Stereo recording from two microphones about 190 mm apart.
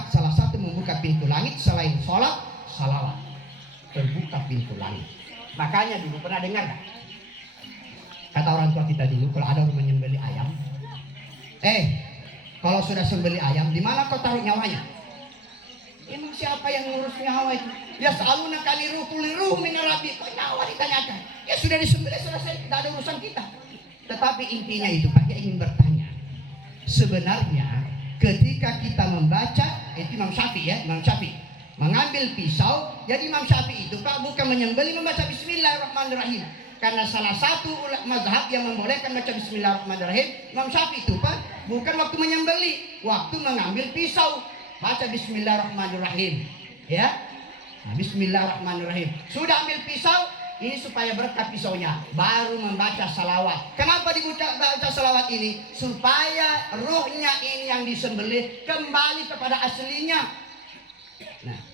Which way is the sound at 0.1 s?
45° right (ahead or behind).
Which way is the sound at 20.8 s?
45° right (ahead or behind).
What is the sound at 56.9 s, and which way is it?
A man's voice, 45° right (ahead or behind).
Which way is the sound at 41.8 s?
45° right (ahead or behind).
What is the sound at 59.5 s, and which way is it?
A man's voice, 45° right (ahead or behind).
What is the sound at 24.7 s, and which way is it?
A man's voice, 45° right (ahead or behind).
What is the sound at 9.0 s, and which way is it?
A man's voice, 45° right (ahead or behind).